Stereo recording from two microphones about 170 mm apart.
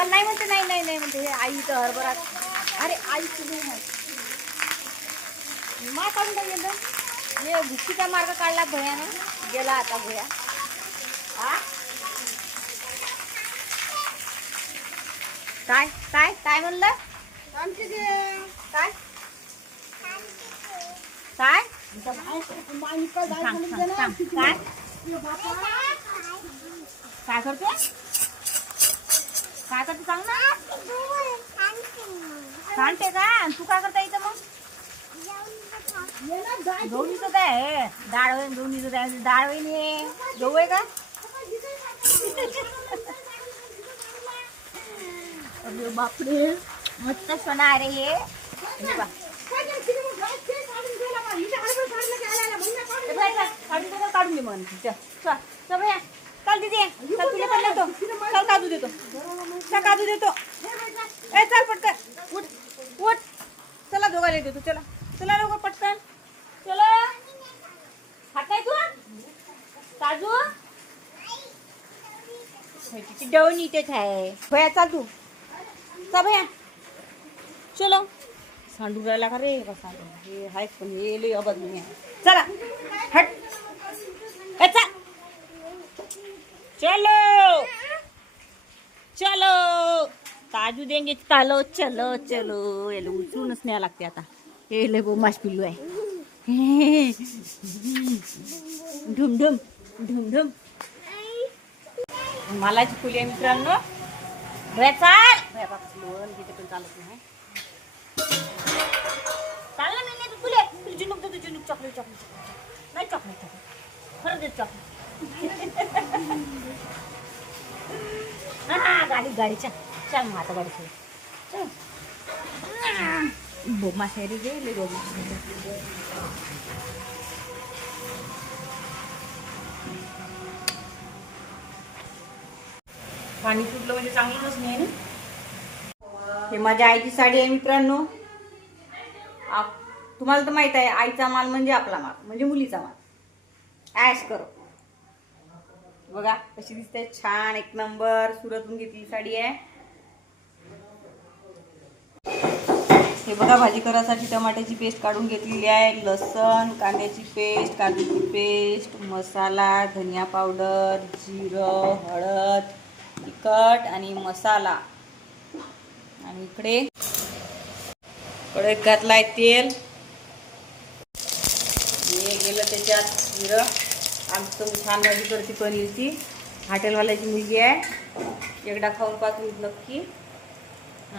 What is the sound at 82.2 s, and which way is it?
Speech, 10° left (ahead or behind).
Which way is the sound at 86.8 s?
10° right (ahead or behind).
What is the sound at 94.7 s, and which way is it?
Speech, 60° left (ahead or behind).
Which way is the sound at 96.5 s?
55° left (ahead or behind).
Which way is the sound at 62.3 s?
15° left (ahead or behind).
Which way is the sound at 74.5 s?
20° left (ahead or behind).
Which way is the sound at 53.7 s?
15° right (ahead or behind).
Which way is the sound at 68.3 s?
5° left (ahead or behind).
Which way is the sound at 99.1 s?
45° left (ahead or behind).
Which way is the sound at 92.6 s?
25° left (ahead or behind).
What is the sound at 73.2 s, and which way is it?
A woman's voice, 5° right (ahead or behind).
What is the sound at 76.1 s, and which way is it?
A child's voice, 20° left (ahead or behind).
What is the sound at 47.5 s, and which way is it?
Speech, 25° left (ahead or behind).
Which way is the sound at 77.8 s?
30° left (ahead or behind).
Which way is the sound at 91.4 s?
25° left (ahead or behind).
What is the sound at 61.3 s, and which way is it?
Speech, 5° left (ahead or behind).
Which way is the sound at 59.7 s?
10° left (ahead or behind).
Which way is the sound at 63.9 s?
Centre (ahead or behind).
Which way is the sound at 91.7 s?
10° left (ahead or behind).